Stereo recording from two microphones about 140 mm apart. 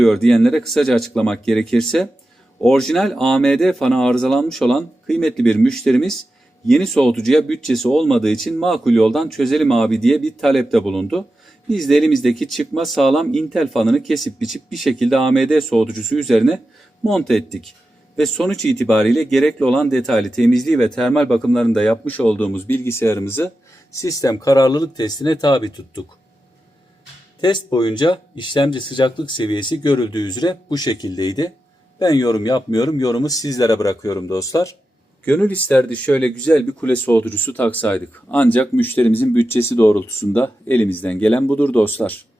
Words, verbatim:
diyenlere kısaca açıklamak gerekirse, orijinal A M D fanı arızalanmış olan kıymetli bir müşterimiz yeni soğutucuya bütçesi olmadığı için makul yoldan çözelim abi diye bir talepte bulundu. Biz de elimizdeki çıkma sağlam Intel fanını kesip biçip bir şekilde A M D soğutucusu üzerine monte ettik. Ve sonuç itibariyle gerekli olan detaylı temizliği ve termal bakımlarını da yapmış olduğumuz bilgisayarımızı sistem kararlılık testine tabi tuttuk. Test boyunca işlemci sıcaklık seviyesi görüldüğü üzere bu şekildeydi. Ben yorum yapmıyorum, yorumu sizlere bırakıyorum dostlar. Gönül isterdi şöyle güzel bir kule soğutucusu taksaydık. Ancak müşterimizin bütçesi doğrultusunda elimizden gelen budur dostlar.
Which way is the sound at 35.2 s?
10° left (ahead or behind).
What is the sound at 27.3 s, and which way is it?
Speech, 35° left (ahead or behind).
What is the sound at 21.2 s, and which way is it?
Speech, 5° left (ahead or behind).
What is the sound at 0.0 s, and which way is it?
Speech, centre (ahead or behind).